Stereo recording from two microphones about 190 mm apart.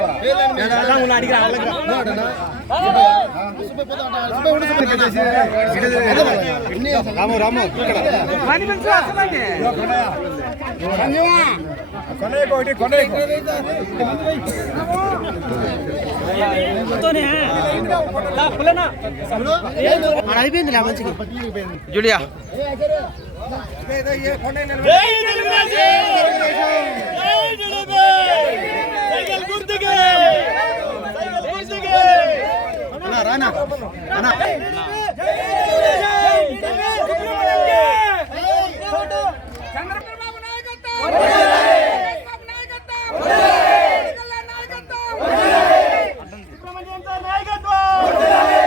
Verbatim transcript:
రాము రాము కొనేకోటి కొనేకో అయిపోయింది మంచిగా జూలియా రానా చంద్రబాబు నాయకత్వం నాయకత్వం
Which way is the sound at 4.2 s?
55° right (ahead or behind).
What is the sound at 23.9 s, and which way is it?
Speech, 50° left (ahead or behind).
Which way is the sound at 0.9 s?
50° left (ahead or behind).